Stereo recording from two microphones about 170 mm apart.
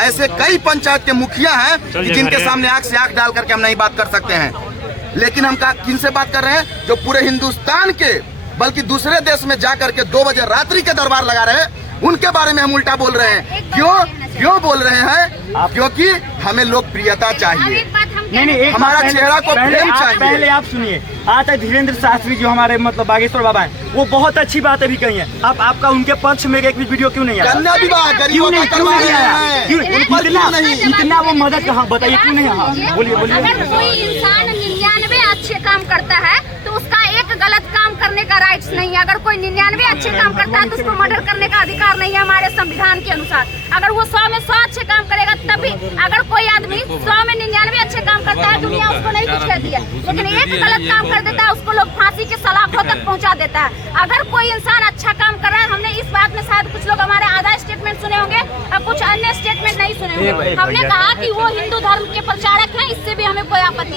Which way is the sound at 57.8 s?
Centre (ahead or behind).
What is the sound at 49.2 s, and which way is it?
Speech, 75° left (ahead or behind).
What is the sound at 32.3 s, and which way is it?
Speech, 30° right (ahead or behind).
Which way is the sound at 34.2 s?
25° left (ahead or behind).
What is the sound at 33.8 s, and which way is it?
Speech, 35° left (ahead or behind).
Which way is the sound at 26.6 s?
Centre (ahead or behind).